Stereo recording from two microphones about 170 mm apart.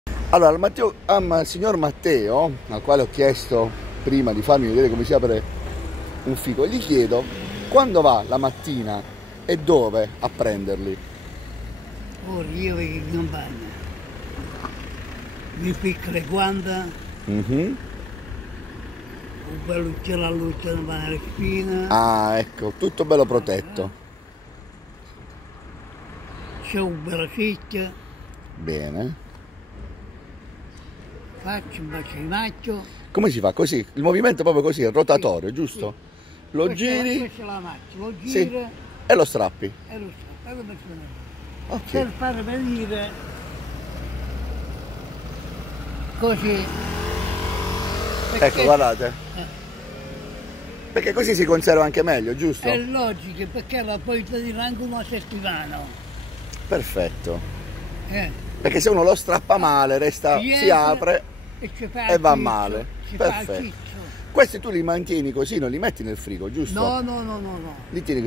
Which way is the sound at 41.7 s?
20° right (ahead or behind).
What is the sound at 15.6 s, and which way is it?
Speech, 90° right.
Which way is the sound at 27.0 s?
20° right (ahead or behind).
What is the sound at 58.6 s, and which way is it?
Speech, 20° right (ahead or behind).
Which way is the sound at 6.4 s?
30° right (ahead or behind).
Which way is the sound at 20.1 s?
15° right (ahead or behind).